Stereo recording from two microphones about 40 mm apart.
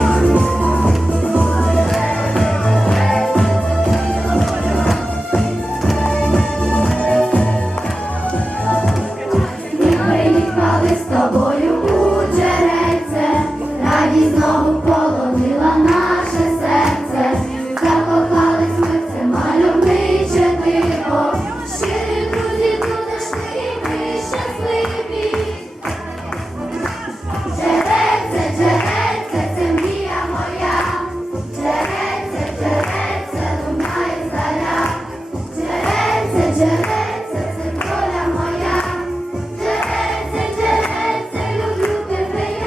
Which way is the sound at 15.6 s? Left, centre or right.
Centre.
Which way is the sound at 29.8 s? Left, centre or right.
Centre.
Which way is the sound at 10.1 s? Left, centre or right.
Centre.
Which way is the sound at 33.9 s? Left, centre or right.
Centre.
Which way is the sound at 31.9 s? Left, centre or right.
Centre.